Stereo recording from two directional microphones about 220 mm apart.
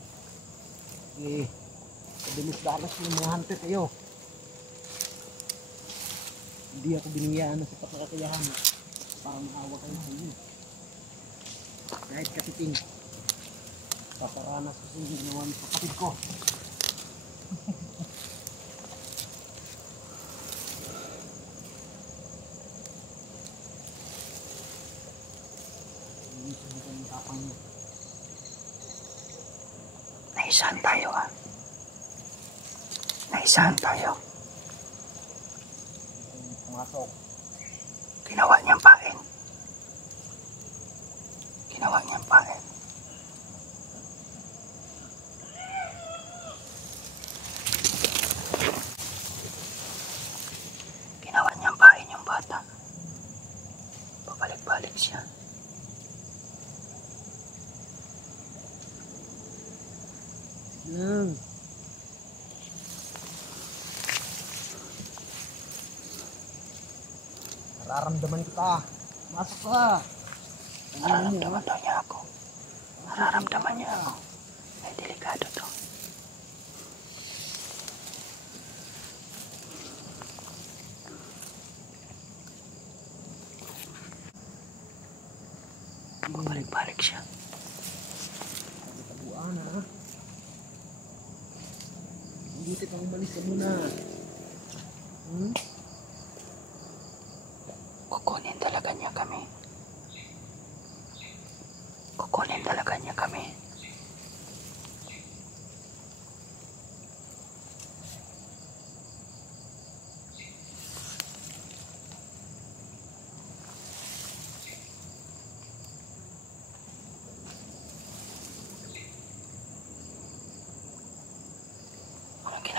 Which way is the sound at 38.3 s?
10° right (ahead or behind).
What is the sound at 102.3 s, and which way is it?
Whispering, 10° right (ahead or behind).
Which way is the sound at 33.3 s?
15° right (ahead or behind).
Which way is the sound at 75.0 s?
10° right (ahead or behind).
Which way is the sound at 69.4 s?
25° right (ahead or behind).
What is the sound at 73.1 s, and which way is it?
Speech, 10° right (ahead or behind).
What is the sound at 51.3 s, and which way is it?
Whispering, centre (ahead or behind).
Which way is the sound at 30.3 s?
5° right (ahead or behind).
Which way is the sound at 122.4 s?
25° right (ahead or behind).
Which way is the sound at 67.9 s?
5° right (ahead or behind).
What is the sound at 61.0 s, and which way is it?
Cricket, 55° right (ahead or behind).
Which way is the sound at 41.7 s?
20° right (ahead or behind).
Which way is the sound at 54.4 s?
15° right (ahead or behind).